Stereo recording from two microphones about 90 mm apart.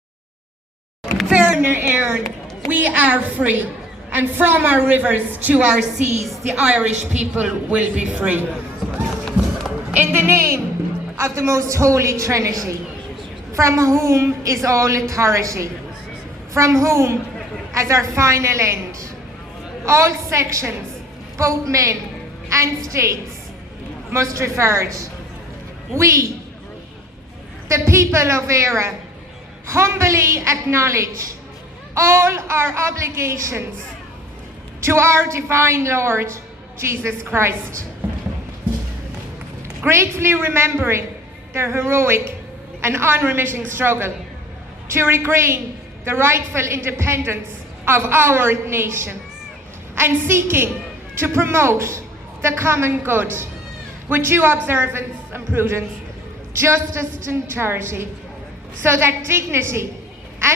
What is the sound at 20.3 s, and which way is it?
A woman's voice, 35° right (ahead or behind).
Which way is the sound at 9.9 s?
20° right (ahead or behind).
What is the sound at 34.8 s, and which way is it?
A woman's voice, 30° right (ahead or behind).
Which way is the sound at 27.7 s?
30° right (ahead or behind).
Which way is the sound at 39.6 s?
30° right (ahead or behind).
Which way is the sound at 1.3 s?
15° right (ahead or behind).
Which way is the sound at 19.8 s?
35° right (ahead or behind).